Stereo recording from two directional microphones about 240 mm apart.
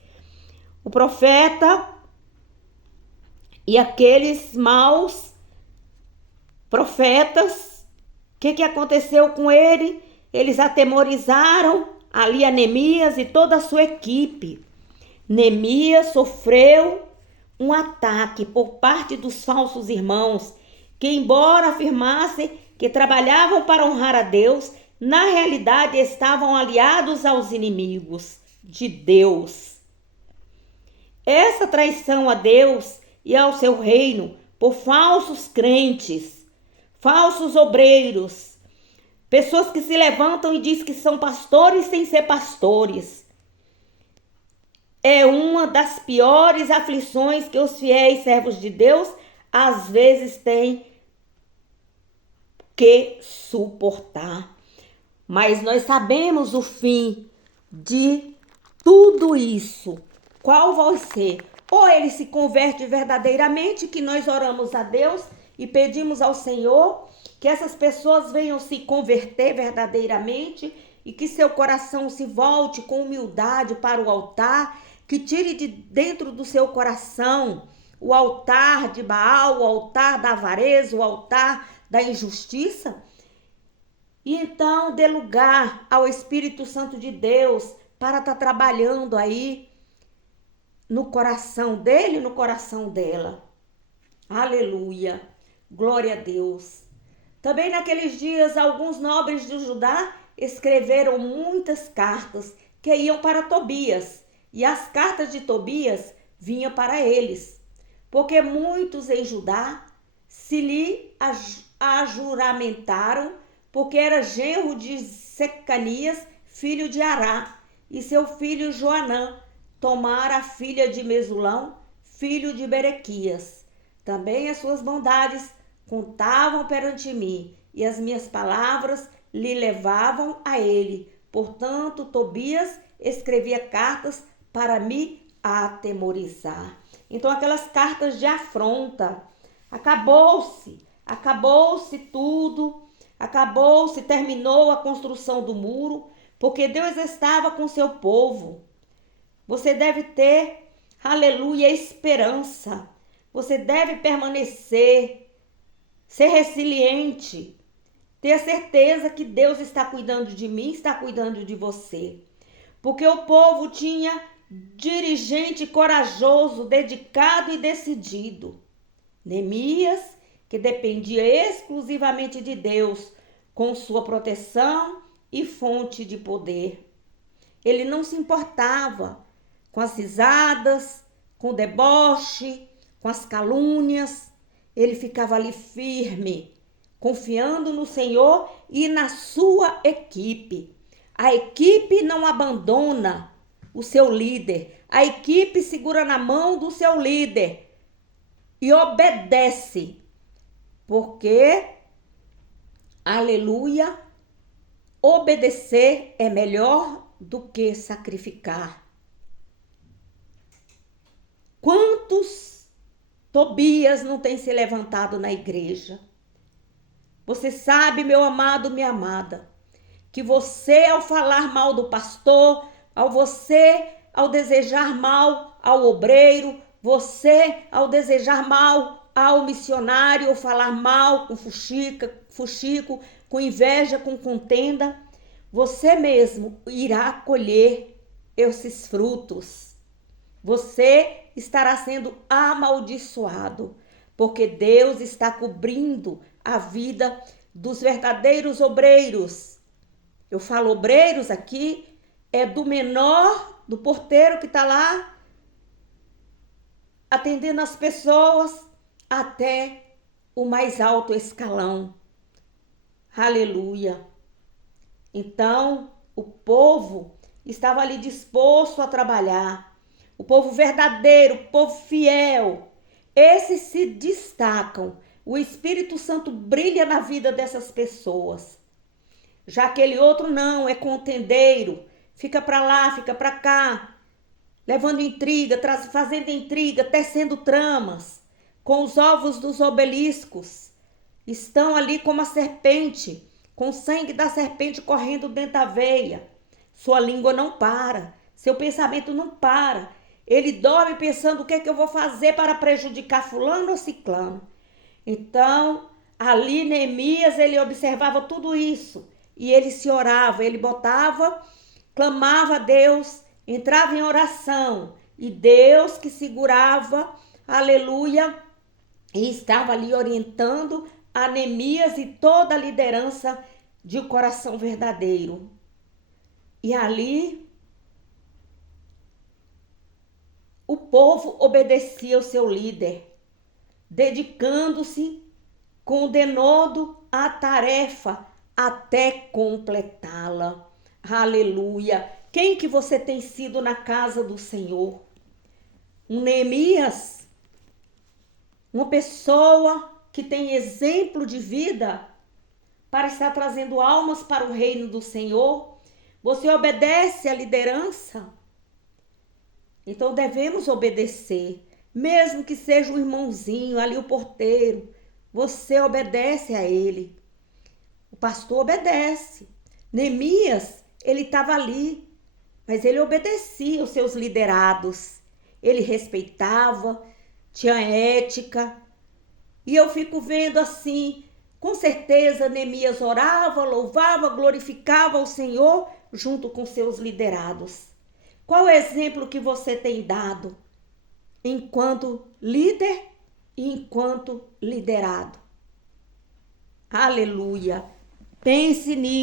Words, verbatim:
O profeta e aqueles maus profetas, o que, que aconteceu com ele? Eles atemorizaram ali a Neemias e toda a sua equipe. Neemias sofreu um ataque por parte dos falsos irmãos, que embora afirmassem que trabalhavam para honrar a Deus, na realidade estavam aliados aos inimigos de Deus. Essa traição a Deus e ao seu reino por falsos crentes, falsos obreiros, pessoas que se levantam e dizem que são pastores sem ser pastores, é uma das piores aflições que os fiéis servos de Deus às vezes têm que suportar. Mas nós sabemos o fim de tudo isso. Qual vai ser? Ou ele se converte verdadeiramente, que nós oramos a Deus e pedimos ao Senhor que essas pessoas venham se converter verdadeiramente e que seu coração se volte com humildade para o altar, que tire de dentro do seu coração o altar de Baal, o altar da avareza, o altar da injustiça, e então dê lugar ao Espírito Santo de Deus para estar trabalhando aí no coração dele e no coração dela. Aleluia, glória a Deus. Também naqueles dias, alguns nobres de Judá escreveram muitas cartas que iam para Tobias, e as cartas de Tobias vinham para eles, porque muitos em Judá se lhe ajuramentaram, porque era genro de Secanias, filho de Ará, e seu filho Joanã tomara a filha de Mesulão, filho de Berequias. Também as suas bondades contavam perante mim, e as minhas palavras lhe levavam a ele. Portanto, Tobias escrevia cartas para me atemorizar. Então, aquelas cartas de afronta, acabou-se, acabou-se tudo, acabou-se, terminou a construção do muro, porque Deus estava com seu povo. Você deve ter, aleluia, esperança. Você deve permanecer, ser resiliente, ter a certeza que Deus está cuidando de mim, está cuidando de você. Porque o povo tinha dirigente corajoso, dedicado e decidido. Neemias, que dependia exclusivamente de Deus, com sua proteção e fonte de poder. Ele não se importava com as risadas, com o deboche, com as calúnias. Ele ficava ali firme, confiando no Senhor e na sua equipe. A equipe não abandona o seu líder. A equipe segura na mão do seu líder e obedece. Porque, aleluia, obedecer é melhor do que sacrificar. Quantos Tobias não tem se levantado na igreja? Você sabe, meu amado, minha amada, que você, ao falar mal do pastor, ao você, ao desejar mal ao obreiro, você, ao desejar mal ao missionário, ou falar mal com fuxica, fuxico, com inveja, com contenda, você mesmo irá colher esses frutos. Você estará sendo amaldiçoado, porque Deus está cobrindo a vida dos verdadeiros obreiros. Eu falo obreiros aqui, é do menor, do porteiro que está lá, atendendo as pessoas, até o mais alto escalão. Aleluia! Então, o povo estava ali disposto a trabalhar. O povo verdadeiro, o povo fiel. Esses se destacam. O Espírito Santo brilha na vida dessas pessoas. Já aquele outro não, é contendeiro. Fica para lá, fica para cá. Levando intriga, fazendo intriga, tecendo tramas. Com os ovos dos obeliscos. Estão ali como a serpente, com o sangue da serpente correndo dentro da veia. Sua língua não para, seu pensamento não para. Ele dorme pensando o que é que eu vou fazer para prejudicar fulano ou ciclano. Então, ali Neemias, ele observava tudo isso. E ele se orava, ele botava, clamava a Deus, entrava em oração. E Deus que segurava, aleluia, e estava ali orientando a Neemias e toda a liderança de um coração verdadeiro. E ali, o povo obedecia ao seu líder, dedicando-se com o denodo à tarefa até completá-la. Aleluia! Quem que você tem sido na casa do Senhor? Um Neemias? Uma pessoa que tem exemplo de vida para estar trazendo almas para o reino do Senhor? Você obedece à liderança? Então devemos obedecer, mesmo que seja o irmãozinho, ali o porteiro, você obedece a ele. O pastor obedece. Neemias, ele estava ali, mas ele obedecia os seus liderados. Ele respeitava, tinha ética. E eu fico vendo assim, com certeza Neemias orava, louvava, glorificava o Senhor junto com seus liderados. Qual é o exemplo que você tem dado enquanto líder e enquanto liderado? Aleluia! Pense nisso.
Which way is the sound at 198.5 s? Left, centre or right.
Right.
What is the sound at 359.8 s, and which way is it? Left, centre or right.
A woman's voice, right.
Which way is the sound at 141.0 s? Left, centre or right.
Right.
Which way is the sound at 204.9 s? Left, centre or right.
Right.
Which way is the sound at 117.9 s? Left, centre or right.
Right.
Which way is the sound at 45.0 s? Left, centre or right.
Right.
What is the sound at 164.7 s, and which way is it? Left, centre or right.
A man's voice, right.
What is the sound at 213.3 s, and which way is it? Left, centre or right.
A woman's voice, right.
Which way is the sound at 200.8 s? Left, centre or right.
Right.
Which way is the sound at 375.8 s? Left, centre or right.
Right.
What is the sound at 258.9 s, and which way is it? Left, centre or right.
A woman's voice, right.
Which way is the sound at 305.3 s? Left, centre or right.
Right.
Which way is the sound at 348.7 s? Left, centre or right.
Right.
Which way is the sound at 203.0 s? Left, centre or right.
Right.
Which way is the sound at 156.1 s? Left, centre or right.
Right.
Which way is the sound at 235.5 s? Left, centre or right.
Right.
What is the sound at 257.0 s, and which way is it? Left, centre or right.
Speech, right.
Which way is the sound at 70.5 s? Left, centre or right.
Right.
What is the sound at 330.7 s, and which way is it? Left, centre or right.
Speech, right.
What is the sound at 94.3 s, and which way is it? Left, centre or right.
A man's voice, right.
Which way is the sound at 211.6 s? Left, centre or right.
Right.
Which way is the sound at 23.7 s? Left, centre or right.
Right.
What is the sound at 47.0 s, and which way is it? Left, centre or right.
A woman's voice, right.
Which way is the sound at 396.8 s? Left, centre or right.
Right.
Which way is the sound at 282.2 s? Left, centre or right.
Right.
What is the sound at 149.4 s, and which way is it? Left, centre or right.
A woman's voice, right.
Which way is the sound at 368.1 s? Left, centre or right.
Right.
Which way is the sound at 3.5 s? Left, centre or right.
Right.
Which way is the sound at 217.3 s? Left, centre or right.
Right.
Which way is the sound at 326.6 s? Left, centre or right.
Right.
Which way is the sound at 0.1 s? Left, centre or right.
Right.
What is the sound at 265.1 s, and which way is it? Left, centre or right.
A woman's voice, right.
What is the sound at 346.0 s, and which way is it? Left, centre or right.
Speech, right.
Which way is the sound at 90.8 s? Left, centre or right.
Right.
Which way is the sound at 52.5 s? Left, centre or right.
Right.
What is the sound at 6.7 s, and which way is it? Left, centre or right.
A woman's voice, right.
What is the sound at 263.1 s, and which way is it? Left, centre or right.
A woman's voice, right.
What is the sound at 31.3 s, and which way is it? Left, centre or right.
Speech, right.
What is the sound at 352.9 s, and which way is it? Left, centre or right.
A woman's voice, right.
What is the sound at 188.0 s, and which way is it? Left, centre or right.
A woman's voice, right.